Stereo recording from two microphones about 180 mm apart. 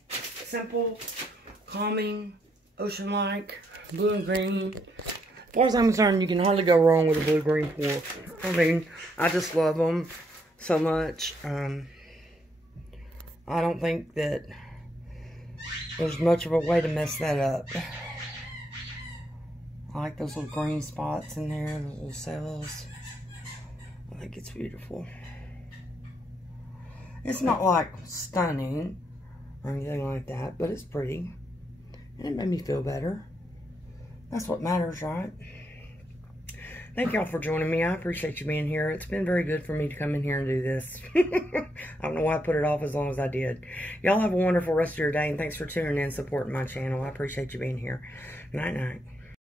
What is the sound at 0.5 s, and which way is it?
Speech, 65° right (ahead or behind).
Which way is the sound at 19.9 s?
Centre (ahead or behind).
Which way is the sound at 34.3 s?
15° left (ahead or behind).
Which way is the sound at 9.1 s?
5° left (ahead or behind).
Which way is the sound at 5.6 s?
20° right (ahead or behind).